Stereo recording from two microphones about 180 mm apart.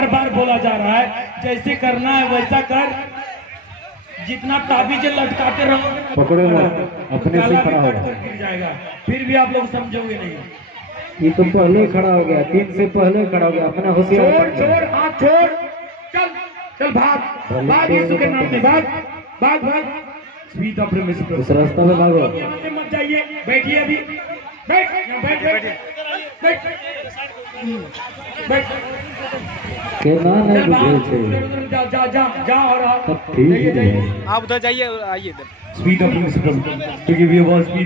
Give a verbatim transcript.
बार बार बोला जा रहा है जैसे करना है वैसा कर, जितना ताबीज लटकाते रहो पकड़ो अपने से खड़ा हो जाएगा, फिर भी आप लोग समझोगे नहीं। ये तो पहले खड़ा हो गया, तीन से पहले खड़ा हो गया, अपना होशियार छोड़ छोड़ हाथ छोड़, चल चल भाग भाग, यीशु के नाम में भाग भाग भाग, स्पीड ऑफ प्रेमिस उस रास्ता में भागो, मत जाइए, बैठिए अभी, बैठ बैठ बैठ बैठ, केना नहीं बुझे जा जा जा जा और आप जाइए जाइए, आप उधर जाइए, आइए speed of premise to give you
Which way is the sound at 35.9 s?
50° right (ahead or behind).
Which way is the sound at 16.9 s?
50° right (ahead or behind).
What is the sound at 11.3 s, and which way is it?
A man's voice, 55° right (ahead or behind).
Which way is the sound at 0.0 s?
45° right (ahead or behind).